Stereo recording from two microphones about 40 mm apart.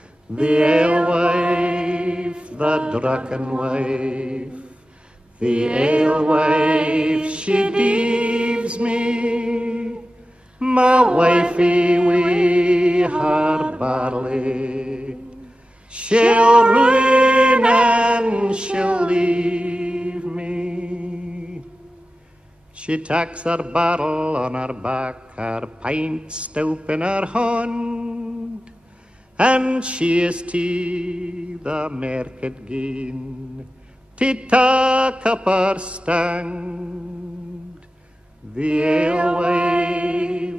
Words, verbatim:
The alewife, the drucken wife, the alewife, she deaves me, my wifey wi' her barley, she'll ruin and she'll leave me. She takes her barrel on her back, her pint stoup in her hand, and she is to the market gane to tak up her stand. The alewife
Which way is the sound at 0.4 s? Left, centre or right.
Right.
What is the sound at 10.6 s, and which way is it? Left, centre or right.
Music, right.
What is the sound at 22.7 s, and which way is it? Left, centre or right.
Mantra, right.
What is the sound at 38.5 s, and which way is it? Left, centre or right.
Mantra, right.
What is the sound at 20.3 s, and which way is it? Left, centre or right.
Music, right.